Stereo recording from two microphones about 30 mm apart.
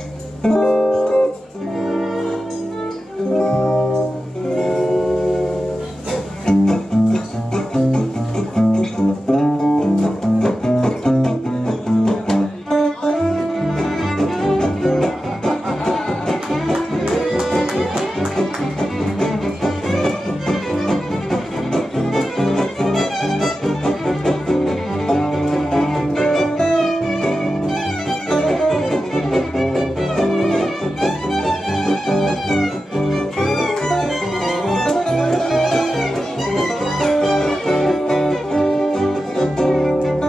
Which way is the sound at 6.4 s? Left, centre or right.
Left.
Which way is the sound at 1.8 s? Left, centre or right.
Centre.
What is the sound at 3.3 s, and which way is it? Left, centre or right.
Music, left.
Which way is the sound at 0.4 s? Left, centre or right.
Left.